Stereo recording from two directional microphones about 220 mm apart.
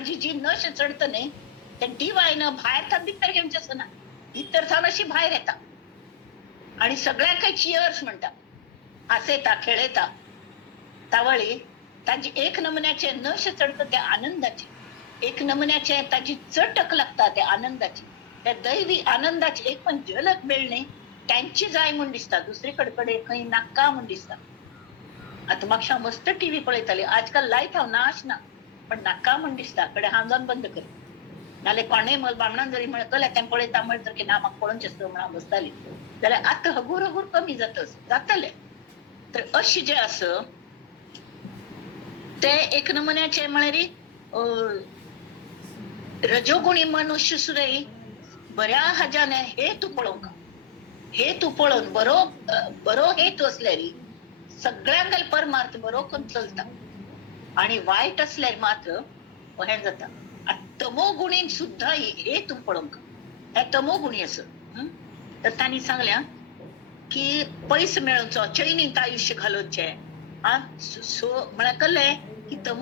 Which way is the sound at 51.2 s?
50° left (ahead or behind).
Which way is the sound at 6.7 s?
55° left (ahead or behind).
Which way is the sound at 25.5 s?
50° left (ahead or behind).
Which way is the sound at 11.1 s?
50° left (ahead or behind).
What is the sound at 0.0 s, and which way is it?
A woman's voice, 50° left (ahead or behind).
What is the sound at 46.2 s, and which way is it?
A woman's voice, 55° left (ahead or behind).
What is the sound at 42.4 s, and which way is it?
A woman's voice, 55° left (ahead or behind).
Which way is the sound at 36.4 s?
55° left (ahead or behind).